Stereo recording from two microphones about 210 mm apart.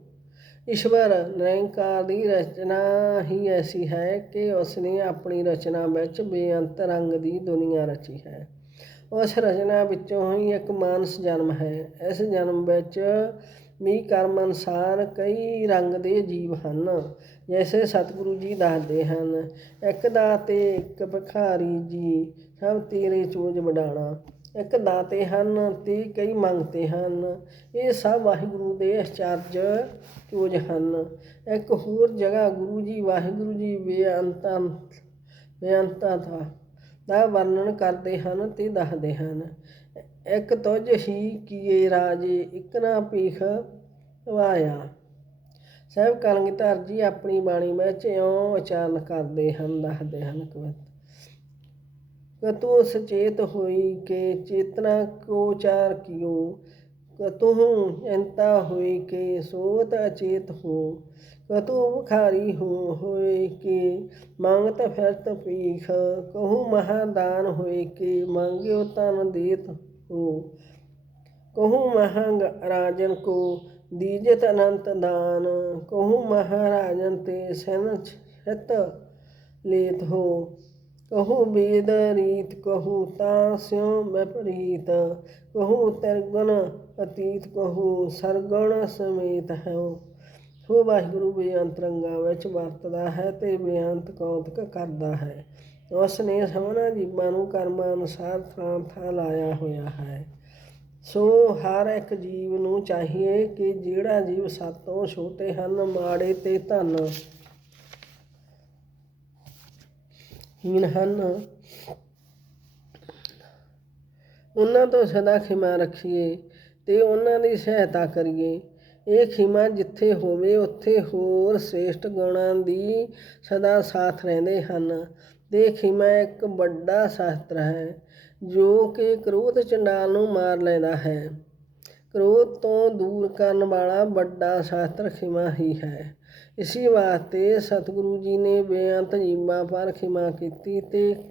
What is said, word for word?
ਈਸ਼ਵਰ ਨਿਰੰਕਾਰ ਦੀ ਰਚਨਾ ਹੀ ਐਸੀ ਹੈ ਕਿ ਉਸਨੇ ਆਪਣੀ ਰਚਨਾ ਵਿੱਚ ਬੇਅੰਤ ਰੰਗ ਦੀ ਦੁਨੀਆ ਰਚੀ ਹੈ। ਉਸ ਰਚਨਾ ਵਿੱਚੋਂ ਹੀ ਇੱਕ ਮਾਨਸ ਜਨਮ ਹੈ। ਇਸ ਜਨਮ ਵਿੱਚ ਵੀ ਕਰਮ ਅਨੁਸਾਰ ਕਈ ਰੰਗ ਦੇ ਜੀਵ ਹਨ। ਜੈਸੇ ਸਤਿਗੁਰੂ ਜੀ ਦੱਸਦੇ ਹਨ, ਇੱਕ ਦਾਤੇ ਇੱਕ ਭਿਖਾਰੀ ਜੀ ਸਭ ਤੇਰੇ ਚੋਜ ਵਡਾਣਾ। ਇੱਕ ਦਾਤੇ ਹਨ ਤੇ ਕਈ ਮੰਗਤੇ ਹਨ। ਇਹ ਸਭ ਵਾਹਿਗੁਰੂ ਦੇ ਅਚਰਜ ਚੋਜ ਹਨ। ਇੱਕ ਹੋਰ ਜਗ੍ਹਾ ਗੁਰੂ ਜੀ ਵਾਹਿਗੁਰੂ ਜੀ ਬੇਅੰਤਾ ਬੇਅੰਤਾ ਦਾ ਵਰਣਨ ਕਰਦੇ ਹਨ ਤੇ ਦੱਸਦੇ ਹਨ, ਇੱਕ ਤੁਝ ਹੀ ਕੀਏ ਰਾਜੇ ਇੱਕ ਨਾ ਭੀਖ ਵਾਇਆ। ਸਾਹਿਬ ਕਲਗੀਧਰ ਜੀ ਆਪਣੀ ਬਾਣੀ ਵਿੱਚ ਇਉਂ ਉਚਾਰਨ ਕਰਦੇ ਹਨ, ਦੱਸਦੇ ਹਨ ਕਤੂ ਸਚੇਤ ਹੋਈ ਕੇ ਚੇਤਨਾ ਕੋ ਚਾਰ ਕੀਓ, ਕਤੂ ਚਿੰਤਾ ਹੋਈ ਕੇ ਸੋਤ ਅਚੇਤ ਹੋ, ਕਤੂ ਭਿਖਾਰੀ ਹੋ ਹੋਏ ਕੇ ਮੰਗਤ ਫਿਰਤ ਭੀਖ, ਕਹੂ ਮਹਾਦਾਨ ਹੋਏ ਕੇ ਮੰਗਿਓ ਤਨ ਦੇਤ ਹੋ, ਕਹੂ ਮਹੰਗ ਰਾਜਨ ਕੋ ਦੀਜਤ ਅਨੰਤ ਦਾਨ, ਕਹੂ ਮਹਾਰਾਜਨ ਤੇ ਸੈਨ ਛਿਤ ਲੇਤ ਹੋ, ਕਹੂ ਵੇਦ ਰੀਤ ਕਹੂ ਤਾਂ ਸਿਉ ਵਿਪਰੀਤ, ਕਹੂ ਤਿਰਗੁਣ ਅਤੀਤ ਕਹੂ ਸਰਗੁਣ ਸਮੇਤ ਹੈ। ਉਹ ਵਾਹਿਗੁਰੂ ਬੇਅੰਤ ਰੰਗਾਂ ਵਿੱਚ ਵਰਤਦਾ ਹੈ ਅਤੇ ਬੇਅੰਤ ਕੌਤਕ ਕਰਦਾ ਹੈ। ਉਸ ਨੇ ਸਭਨਾਂ ਜੀਵਾਂ ਨੂੰ ਕਰਮਾਂ ਅਨੁਸਾਰ ਥਾਂ ਥਾਂ ਲਾਇਆ ਹੋਇਆ ਹੈ। ਸੋ ਹਰ ਇੱਕ ਜੀਵ ਨੂੰ ਚਾਹੀਏ ਕਿ ਜਿਹੜਾ ਜੀਵ ਸਭ ਤੋਂ ਛੋਟੇ ਹਨ, ਮਾੜੇ ਅਤੇ ਧਨ ਹੀਨ ਹਨ, ਉਹਨਾਂ ਤੋਂ ਸਦਾ ਖਿਮਾ ਰੱਖੀਏ ਅਤੇ ਉਹਨਾਂ ਦੀ ਸਹਾਇਤਾ ਕਰੀਏ। ਇਹ ਖਿਮਾ ਜਿੱਥੇ ਹੋਵੇ ਉੱਥੇ ਹੋਰ ਸ੍ਰੇਸ਼ਟ ਗੁਣਾਂ ਦੀ ਸਦਾ ਸਾਥ ਰਹਿੰਦੇ ਹਨ। ਅਤੇ ਖਿਮਾ ਇੱਕ ਵੱਡਾ ਸ਼ਾਸਤਰ ਹੈ ਜੋ ਕਿ ਕ੍ਰੋਧ ਚੰਡਾਲ ਨੂੰ ਮਾਰ ਲੈਂਦਾ ਹੈ। ਕ੍ਰੋਧ ਤੋਂ ਦੂਰ ਕਰਨ ਵਾਲਾ ਵੱਡਾ ਸ਼ਾਸਤਰ ਖਿਮਾ ਹੀ ਹੈ। ਇਸੀ ਵਾਸਤੇ ਸਤਿਗੁਰੂ ਜੀ ਨੇ ਬੇਅੰਤ ਜੀਵਾਂ ਪਰ ਖਿਮਾ ਕੀਤੀ ਅਤੇ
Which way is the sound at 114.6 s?
15° left (ahead or behind).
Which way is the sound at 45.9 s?
10° left (ahead or behind).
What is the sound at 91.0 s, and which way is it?
A man's voice, 40° right (ahead or behind).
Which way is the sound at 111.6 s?
15° left (ahead or behind).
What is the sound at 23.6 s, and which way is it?
Speech, 10° left (ahead or behind).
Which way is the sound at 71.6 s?
15° left (ahead or behind).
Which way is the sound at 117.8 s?
15° left (ahead or behind).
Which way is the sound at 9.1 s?
15° left (ahead or behind).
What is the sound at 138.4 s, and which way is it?
Speech, 15° left (ahead or behind).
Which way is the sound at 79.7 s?
10° left (ahead or behind).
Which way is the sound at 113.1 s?
20° left (ahead or behind).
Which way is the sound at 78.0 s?
10° left (ahead or behind).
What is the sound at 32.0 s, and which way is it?
Speech, 10° left (ahead or behind).